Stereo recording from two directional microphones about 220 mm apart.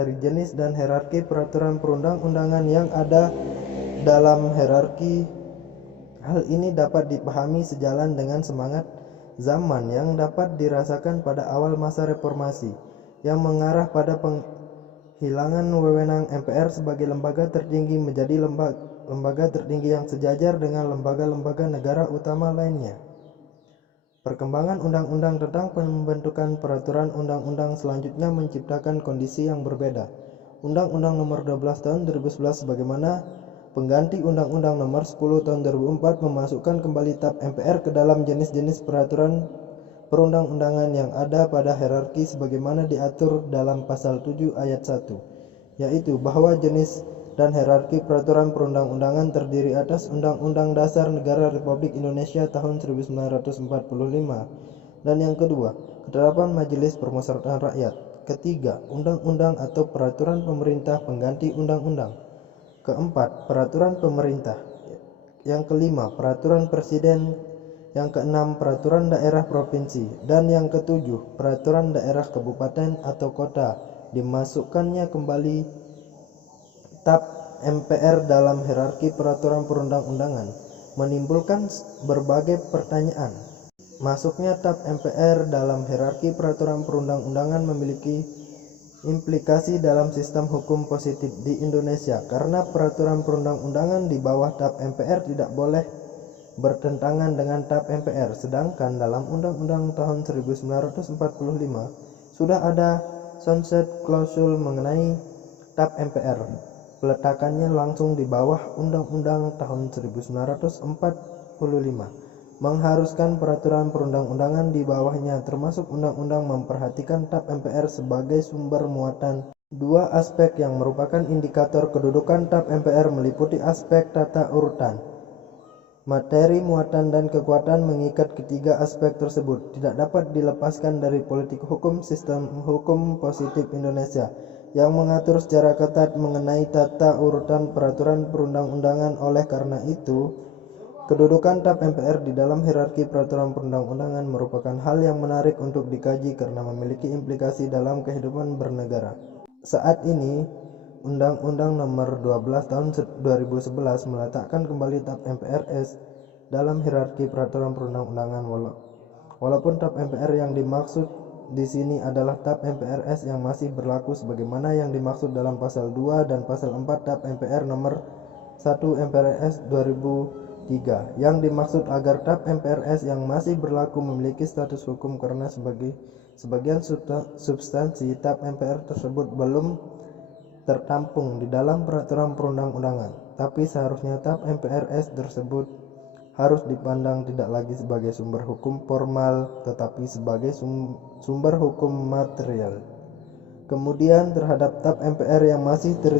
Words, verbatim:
dari jenis dan hierarki peraturan perundang-undangan yang ada dalam hierarki. Hal ini dapat dipahami sejalan dengan semangat zaman yang dapat dirasakan pada awal masa reformasi, yang mengarah pada penghilangan wewenang M P R sebagai lembaga tertinggi menjadi lembaga, lembaga tertinggi yang sejajar dengan lembaga-lembaga negara utama lainnya. Perkembangan undang-undang tentang pembentukan peraturan undang-undang selanjutnya menciptakan kondisi yang berbeda. Undang-Undang Nomor dua belas Tahun dua ribu sebelas sebagaimana pengganti Undang-Undang Nomor sepuluh Tahun dua ribu empat memasukkan kembali tab M P R ke dalam jenis-jenis peraturan perundang-undangan yang ada pada hierarki sebagaimana diatur dalam pasal tujuh ayat satu, yaitu bahwa jenis dan hierarki peraturan perundang-undangan terdiri atas Undang-Undang Dasar Negara Republik Indonesia tahun seribu sembilan ratus empat puluh lima, dan yang kedua, ketetapan Majelis Permusyawaratan Rakyat. Ketiga, undang-undang atau peraturan pemerintah pengganti undang-undang. Keempat, peraturan pemerintah. Yang kelima, peraturan presiden. Yang keenam, peraturan daerah provinsi. Dan yang ketujuh, peraturan daerah kabupaten atau kota. Dimasukkannya kembali tab M P R dalam hierarki peraturan perundang-undangan menimbulkan berbagai pertanyaan. Masuknya tab M P R dalam hierarki peraturan perundang-undangan memiliki implikasi dalam sistem hukum positif di Indonesia karena peraturan perundang-undangan di bawah tab M P R tidak boleh bertentangan dengan tab M P R, sedangkan dalam Undang-Undang tahun seribu sembilan ratus empat puluh lima sudah ada sunset klausul mengenai tab M P R. Peletakannya langsung di bawah Undang-Undang tahun seribu sembilan ratus empat puluh lima, mengharuskan peraturan perundang-undangan di bawahnya termasuk undang-undang memperhatikan tab M P R sebagai sumber muatan. Dua aspek yang merupakan indikator kedudukan tab M P R meliputi aspek tata urutan, materi, muatan, dan kekuatan. Mengikat ketiga aspek tersebut tidak dapat dilepaskan dari politik hukum sistem hukum positif Indonesia yang mengatur secara ketat mengenai tata urutan peraturan perundang-undangan. Oleh karena itu, kedudukan tab M P R di dalam hierarki peraturan perundang-undangan merupakan hal yang menarik untuk dikaji karena memiliki implikasi dalam kehidupan bernegara. Saat ini, Undang-Undang Nomor dua belas Tahun dua ribu sebelas meletakkan kembali tab M P R S dalam hierarki peraturan perundang-undangan, walaupun tab M P R yang dimaksud di sini adalah tab M P R S yang masih berlaku sebagaimana yang dimaksud dalam pasal dua dan pasal empat tab M P R nomor satu M P R S dua ribu tiga. Yang dimaksud agar tab M P R S yang masih berlaku memiliki status hukum karena sebagai sebagian substansi tab M P R tersebut belum tertampung di dalam peraturan perundang-undangan. Tapi seharusnya tab M P R S tersebut harus dipandang tidak lagi sebagai sumber hukum formal tetapi sebagai sum sumber hukum material. Kemudian terhadap tab M P R yang masih ter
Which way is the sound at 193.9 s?
20° left (ahead or behind).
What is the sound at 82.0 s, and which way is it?
Speech, 25° left (ahead or behind).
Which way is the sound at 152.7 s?
20° left (ahead or behind).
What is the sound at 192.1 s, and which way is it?
A man's voice, 20° left (ahead or behind).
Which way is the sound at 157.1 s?
20° left (ahead or behind).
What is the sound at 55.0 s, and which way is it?
A man's voice, 25° left (ahead or behind).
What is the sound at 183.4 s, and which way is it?
A man's voice, 20° left (ahead or behind).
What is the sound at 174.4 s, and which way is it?
Speech, 15° left (ahead or behind).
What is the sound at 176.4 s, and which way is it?
A man's voice, 20° left (ahead or behind).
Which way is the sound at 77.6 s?
25° left (ahead or behind).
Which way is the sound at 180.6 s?
20° left (ahead or behind).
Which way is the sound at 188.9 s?
20° left (ahead or behind).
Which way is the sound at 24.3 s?
20° left (ahead or behind).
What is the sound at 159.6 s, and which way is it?
A man's voice, 20° left (ahead or behind).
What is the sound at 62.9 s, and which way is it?
A man's voice, 25° left (ahead or behind).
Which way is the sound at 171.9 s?
20° left (ahead or behind).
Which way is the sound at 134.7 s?
25° left (ahead or behind).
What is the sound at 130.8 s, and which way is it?
A man's voice, 20° left (ahead or behind).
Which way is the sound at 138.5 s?
20° left (ahead or behind).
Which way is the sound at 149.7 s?
20° left (ahead or behind).